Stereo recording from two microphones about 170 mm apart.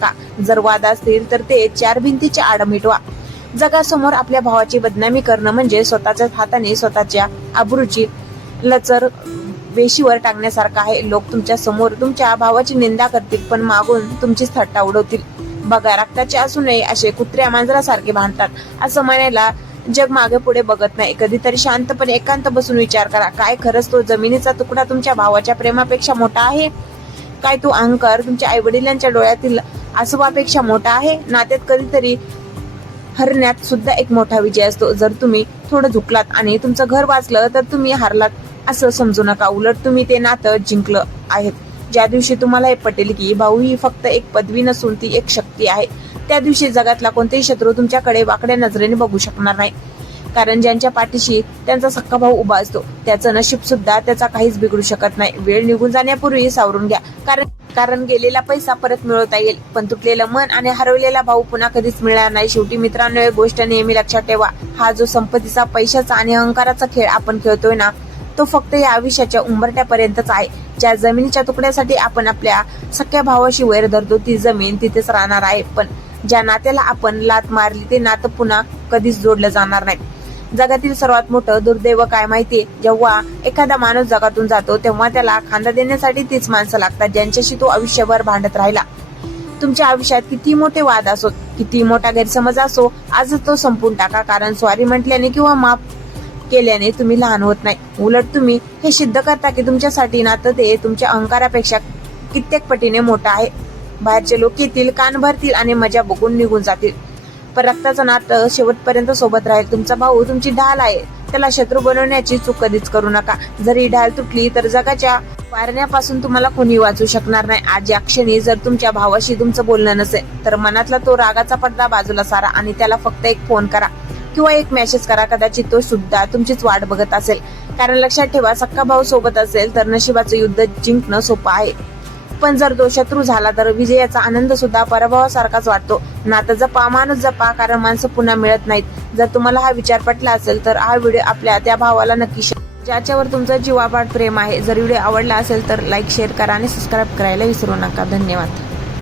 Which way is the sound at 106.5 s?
20° right (ahead or behind).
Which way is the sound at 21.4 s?
20° right (ahead or behind).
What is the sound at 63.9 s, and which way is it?
Speech, 20° right (ahead or behind).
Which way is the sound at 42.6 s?
20° right (ahead or behind).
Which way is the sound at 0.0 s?
20° right (ahead or behind).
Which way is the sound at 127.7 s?
25° right (ahead or behind).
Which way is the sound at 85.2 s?
20° right (ahead or behind).